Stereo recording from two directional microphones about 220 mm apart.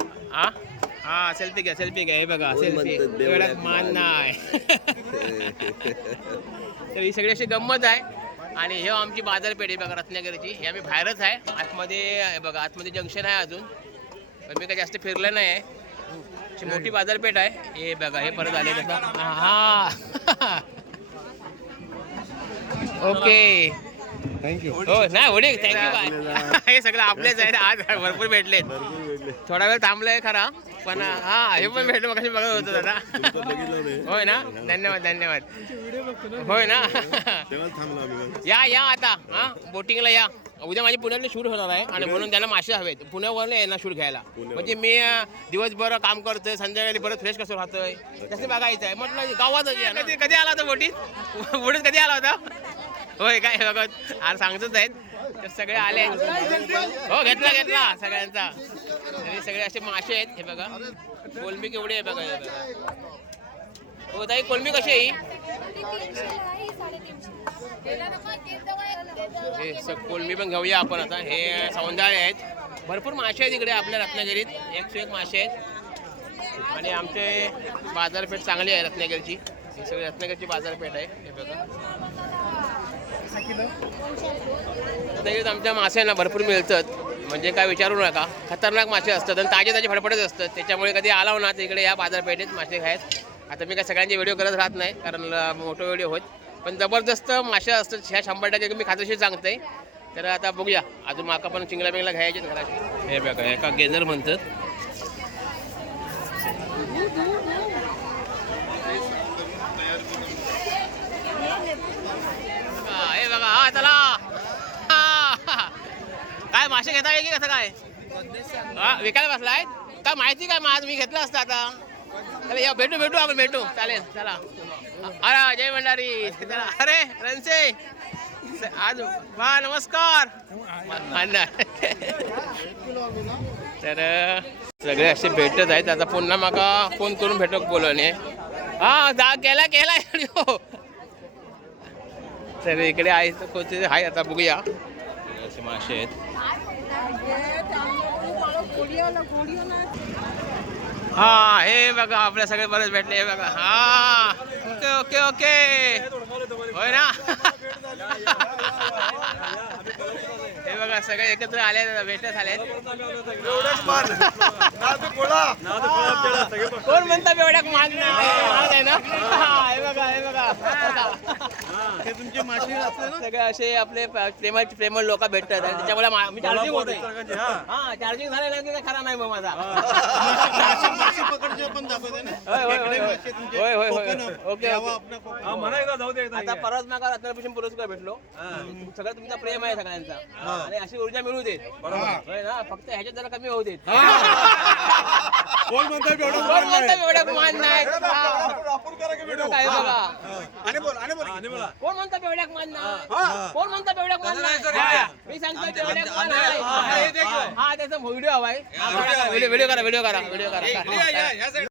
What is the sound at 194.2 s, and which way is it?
Speech, 15° right (ahead or behind).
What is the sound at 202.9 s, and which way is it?
A man's voice, 5° right (ahead or behind).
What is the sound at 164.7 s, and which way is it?
Vehicle, 10° right (ahead or behind).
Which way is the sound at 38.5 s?
15° left (ahead or behind).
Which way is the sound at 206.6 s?
5° right (ahead or behind).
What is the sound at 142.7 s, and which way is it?
Speech, centre (ahead or behind).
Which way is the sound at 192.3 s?
15° right (ahead or behind).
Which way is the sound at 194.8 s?
10° right (ahead or behind).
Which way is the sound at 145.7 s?
5° left (ahead or behind).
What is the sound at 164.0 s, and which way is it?
Speech, 15° right (ahead or behind).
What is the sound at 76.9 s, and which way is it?
Speech, 10° left (ahead or behind).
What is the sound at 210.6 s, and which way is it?
Speech, 55° left (ahead or behind).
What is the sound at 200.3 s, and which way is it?
A man's voice, centre (ahead or behind).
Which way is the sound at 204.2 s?
25° left (ahead or behind).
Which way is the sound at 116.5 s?
5° left (ahead or behind).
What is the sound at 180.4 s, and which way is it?
Speech, 15° right (ahead or behind).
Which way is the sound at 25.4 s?
Centre (ahead or behind).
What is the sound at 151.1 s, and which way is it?
Speech, 10° left (ahead or behind).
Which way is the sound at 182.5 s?
10° right (ahead or behind).